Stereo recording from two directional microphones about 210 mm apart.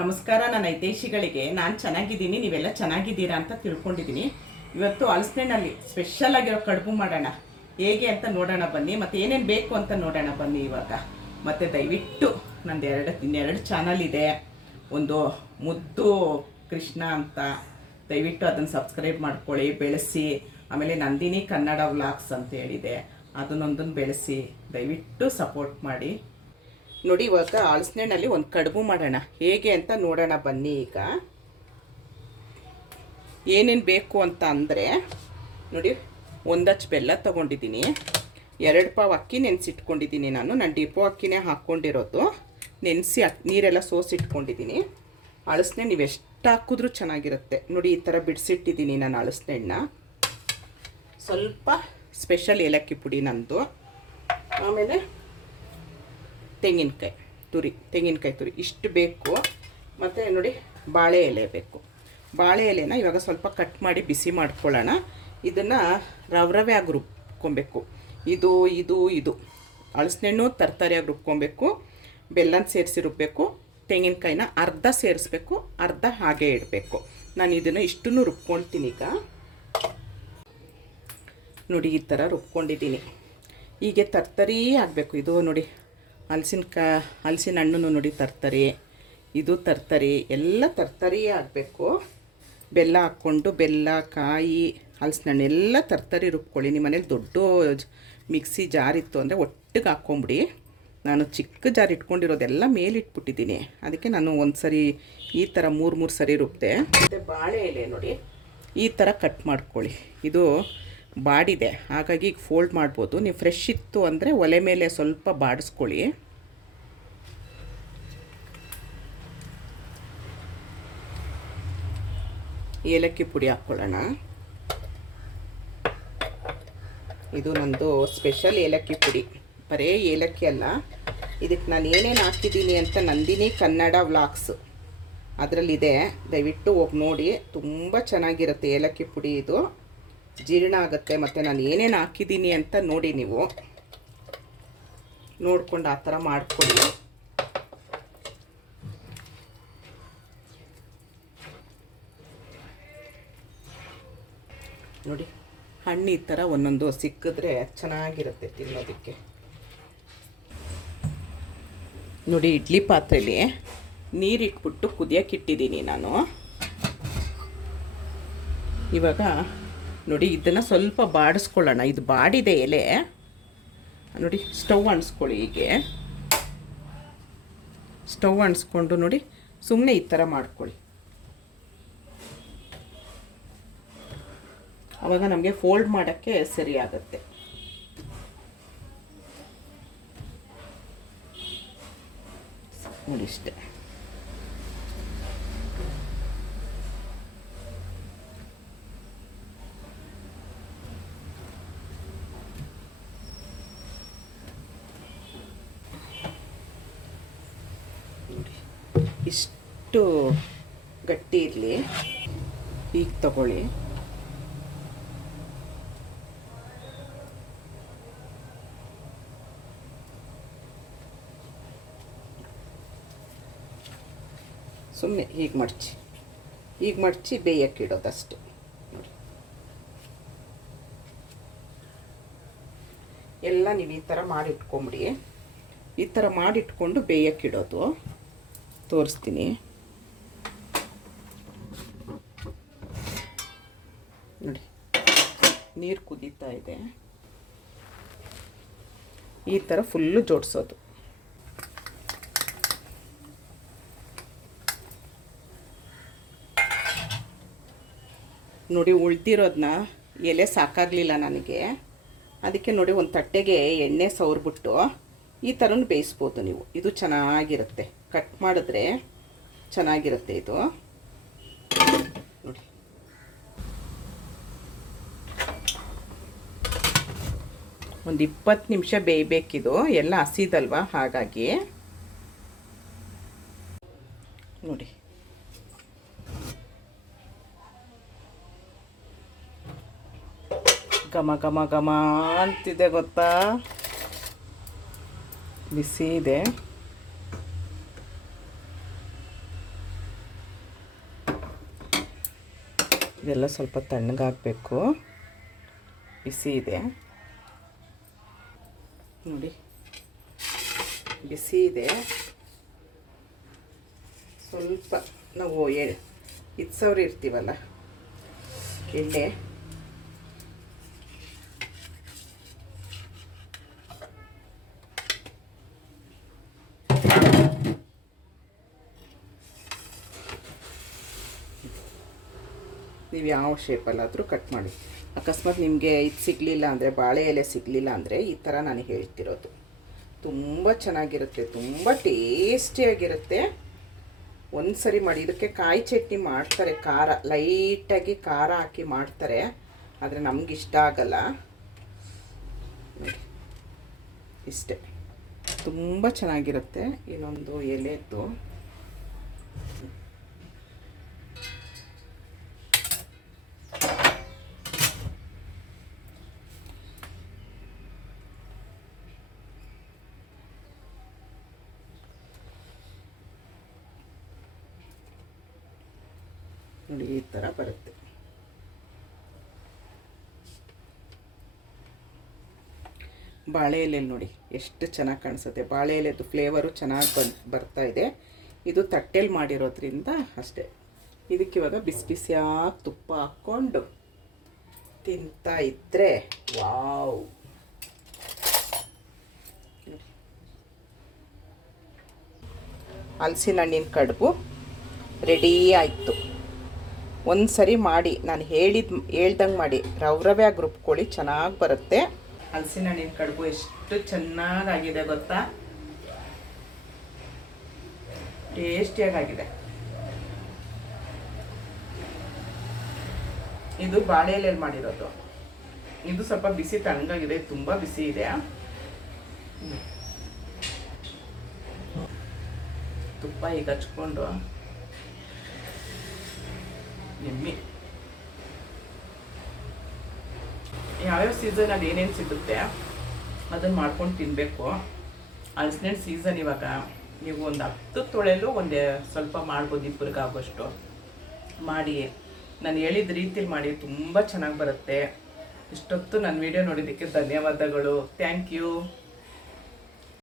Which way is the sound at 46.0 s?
50° right (ahead or behind).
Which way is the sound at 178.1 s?
55° left (ahead or behind).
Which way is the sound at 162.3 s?
30° left (ahead or behind).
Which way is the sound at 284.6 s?
Centre (ahead or behind).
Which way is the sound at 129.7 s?
50° right (ahead or behind).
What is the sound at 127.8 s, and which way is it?
Speech, 40° right (ahead or behind).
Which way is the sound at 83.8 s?
50° right (ahead or behind).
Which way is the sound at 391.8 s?
45° right (ahead or behind).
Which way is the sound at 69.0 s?
50° right (ahead or behind).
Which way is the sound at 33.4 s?
50° right (ahead or behind).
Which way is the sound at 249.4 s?
5° left (ahead or behind).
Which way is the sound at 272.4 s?
30° right (ahead or behind).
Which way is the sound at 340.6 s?
45° right (ahead or behind).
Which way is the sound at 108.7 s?
50° right (ahead or behind).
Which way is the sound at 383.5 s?
50° right (ahead or behind).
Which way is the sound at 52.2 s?
50° right (ahead or behind).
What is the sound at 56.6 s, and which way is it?
Speech, 50° right (ahead or behind).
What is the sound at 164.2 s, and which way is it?
Speech, 30° left (ahead or behind).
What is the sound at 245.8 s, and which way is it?
Dishes, 20° left (ahead or behind).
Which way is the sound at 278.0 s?
5° left (ahead or behind).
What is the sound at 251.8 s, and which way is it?
Typing, 15° right (ahead or behind).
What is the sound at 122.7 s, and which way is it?
Speech, 45° right (ahead or behind).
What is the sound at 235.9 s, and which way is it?
Speech, 45° right (ahead or behind).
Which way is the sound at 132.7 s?
45° right (ahead or behind).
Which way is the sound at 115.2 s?
45° right (ahead or behind).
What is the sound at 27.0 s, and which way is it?
Speech, 45° right (ahead or behind).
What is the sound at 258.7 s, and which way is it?
A woman's voice, 40° right (ahead or behind).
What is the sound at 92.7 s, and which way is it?
Speech, 50° right (ahead or behind).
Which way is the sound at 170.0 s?
35° left (ahead or behind).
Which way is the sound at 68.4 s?
50° right (ahead or behind).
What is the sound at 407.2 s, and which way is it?
Speech, centre (ahead or behind).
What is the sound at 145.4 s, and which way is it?
Speech, 45° right (ahead or behind).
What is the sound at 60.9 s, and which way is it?
Speech, 50° right (ahead or behind).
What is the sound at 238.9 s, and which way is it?
Speech, 30° right (ahead or behind).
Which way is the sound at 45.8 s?
45° right (ahead or behind).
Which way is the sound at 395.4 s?
40° right (ahead or behind).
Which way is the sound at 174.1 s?
50° left (ahead or behind).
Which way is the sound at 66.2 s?
45° right (ahead or behind).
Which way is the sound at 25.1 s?
10° right (ahead or behind).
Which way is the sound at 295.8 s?
5° left (ahead or behind).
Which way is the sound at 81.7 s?
50° right (ahead or behind).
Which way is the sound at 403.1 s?
Centre (ahead or behind).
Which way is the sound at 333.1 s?
45° right (ahead or behind).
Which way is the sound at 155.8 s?
55° right (ahead or behind).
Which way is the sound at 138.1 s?
45° right (ahead or behind).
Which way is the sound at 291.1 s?
5° left (ahead or behind).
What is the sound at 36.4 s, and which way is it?
Speech, 50° right (ahead or behind).